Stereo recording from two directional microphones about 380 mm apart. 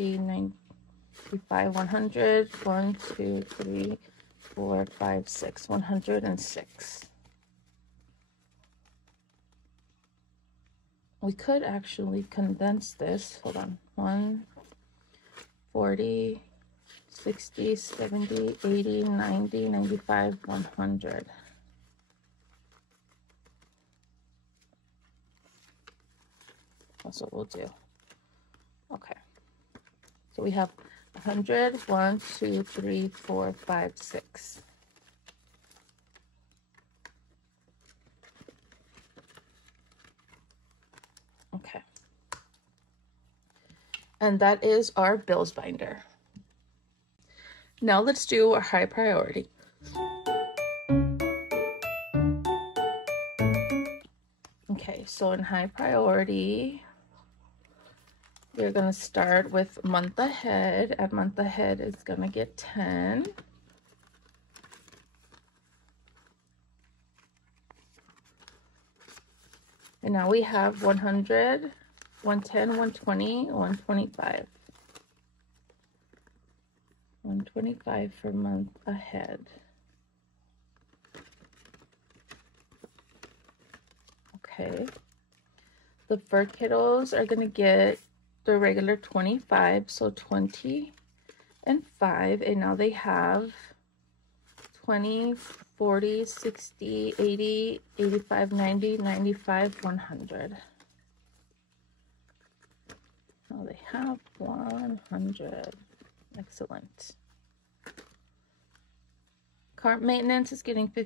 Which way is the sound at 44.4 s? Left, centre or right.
Centre.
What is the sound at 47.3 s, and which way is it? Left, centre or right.
Speech, centre.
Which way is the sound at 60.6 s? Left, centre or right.
Left.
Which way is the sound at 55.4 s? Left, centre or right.
Left.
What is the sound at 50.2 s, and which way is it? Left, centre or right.
Music, centre.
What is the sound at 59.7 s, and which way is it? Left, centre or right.
Speech, centre.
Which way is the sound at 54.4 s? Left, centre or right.
Centre.